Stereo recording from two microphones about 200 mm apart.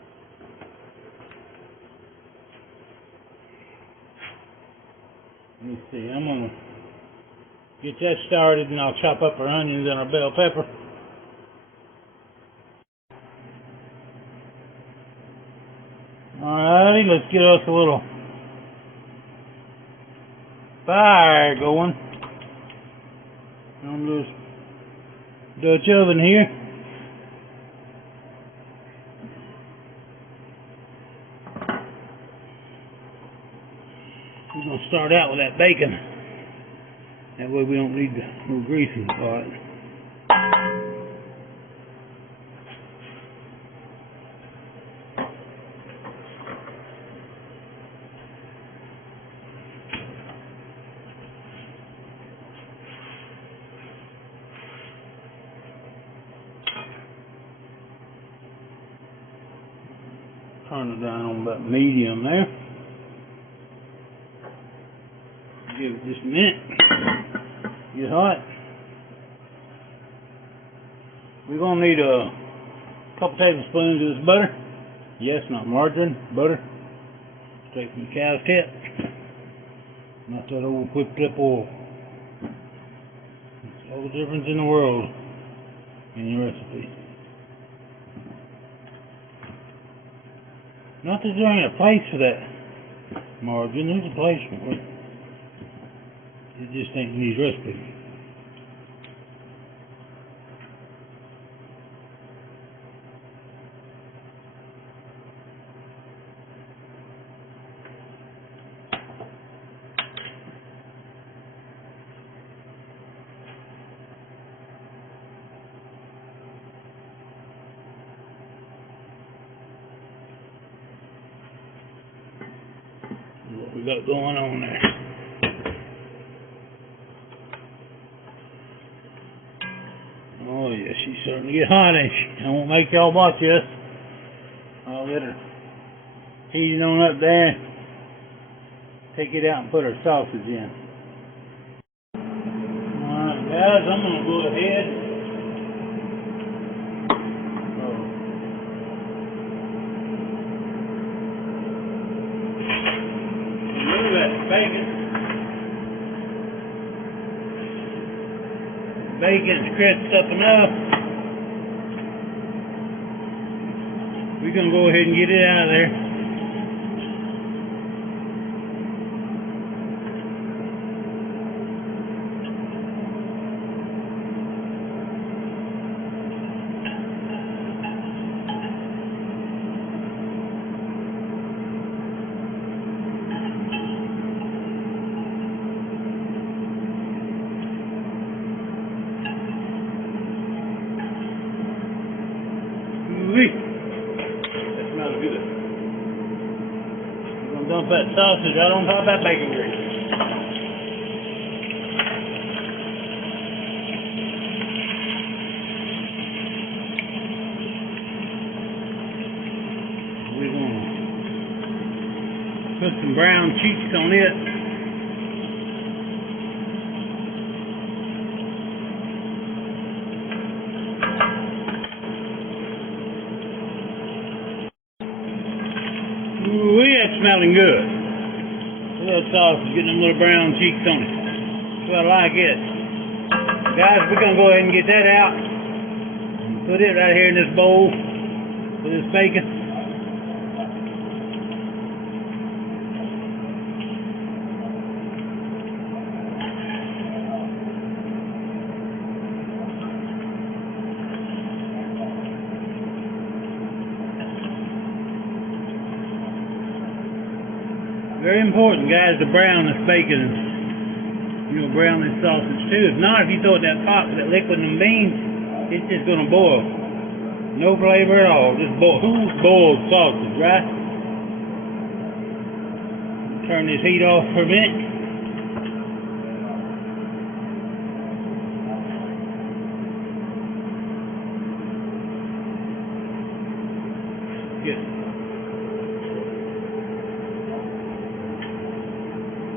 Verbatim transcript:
Let me see, I'm going to get that started and I'll chop up our onions and our bell pepper. Alrighty, let's get us a little fire going on this Dutch oven here. We're going to start out with that bacon. That way we don't need no grease in the pot. Turn it down on about medium there. Give it just a minute. Get hot. We're going to need a couple tablespoons of this butter. Yes, not margarine, butter. Straight from the cow's tip. Not that old whipped up oil. It's all the difference in the world in your recipe. Not that there ain't a place for that margarine, there's a place for it. It just ain't in these recipes. What we got going on there. Oh yeah, she's starting to get hot, ain't she? I won't make y'all watch this. I'll let her heat on up there. Take it out and put her sausage in. Alright guys, I'm going to go ahead. Oh. Look at that bacon. Bacon's crisped up enough. We're going to go ahead and get it out of there. That smells good. I'm going to dump that sausage out on top of that bacon grease. We're going to put some brown cheeks on it. Ooh, that's smelling good. A little sausage, getting them little brown cheeks on it. That's what I like it. Guys, we're going to go ahead and get that out. And put it right here in this bowl with this bacon. Very important, guys, to brown this bacon. You know, brown this sausage too. If not, if you throw it in that pot with that liquid and beans, it's just going to boil. No flavor at all. Just boil. Who's boiled sausage, right? Turn this heat off for a minute. Get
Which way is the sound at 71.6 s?
10° right (ahead or behind).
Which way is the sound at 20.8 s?
Centre (ahead or behind).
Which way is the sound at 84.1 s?
45° right (ahead or behind).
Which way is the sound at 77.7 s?
45° right (ahead or behind).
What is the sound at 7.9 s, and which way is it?
Speech, 30° right (ahead or behind).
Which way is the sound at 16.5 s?
25° right (ahead or behind).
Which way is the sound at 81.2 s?
45° right (ahead or behind).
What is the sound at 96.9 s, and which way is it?
A man's voice, 40° right (ahead or behind).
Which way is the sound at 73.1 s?
20° right (ahead or behind).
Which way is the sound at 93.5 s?
40° right (ahead or behind).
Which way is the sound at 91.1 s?
40° right (ahead or behind).